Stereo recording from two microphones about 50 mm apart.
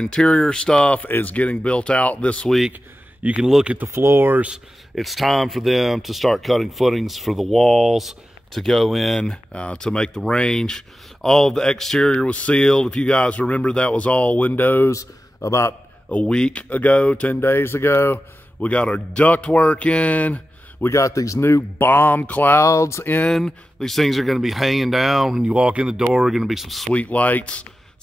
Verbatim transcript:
Interior stuff is getting built out this week. You can look at the floors. It's time for them to start cutting footings for the walls to go in uh, to make the range. All of the exterior was sealed. If you guys remember, that was all windows about a week ago, ten days ago. We got our duct work in. We got these new bomb clouds in. These things are going to be hanging down. When you walk in the door, are going to be some sweet lights.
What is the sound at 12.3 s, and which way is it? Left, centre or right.
Speech, left.